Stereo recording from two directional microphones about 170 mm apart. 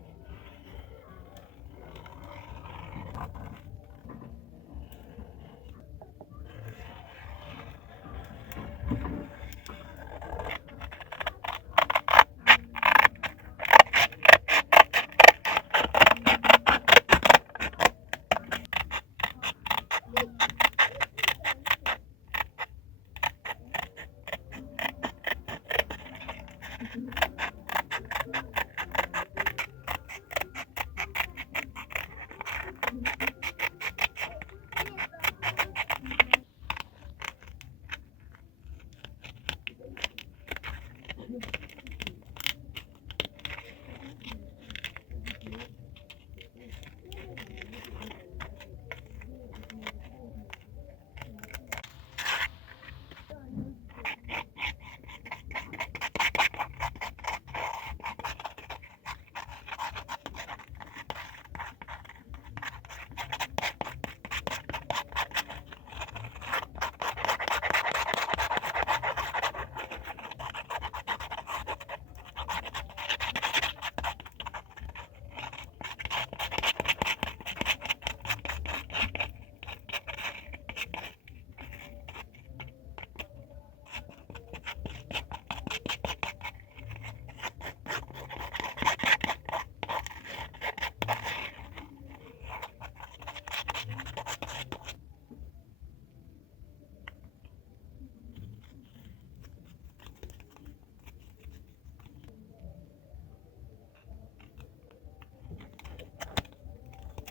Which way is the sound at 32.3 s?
15° right (ahead or behind).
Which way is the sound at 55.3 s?
10° right (ahead or behind).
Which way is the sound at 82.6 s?
20° right (ahead or behind).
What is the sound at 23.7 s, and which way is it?
Creak, 25° right (ahead or behind).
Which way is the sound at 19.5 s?
20° right (ahead or behind).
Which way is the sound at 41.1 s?
10° right (ahead or behind).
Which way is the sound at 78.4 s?
20° right (ahead or behind).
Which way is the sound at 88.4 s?
10° right (ahead or behind).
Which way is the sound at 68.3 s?
20° right (ahead or behind).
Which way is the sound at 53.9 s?
10° right (ahead or behind).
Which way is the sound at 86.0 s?
5° right (ahead or behind).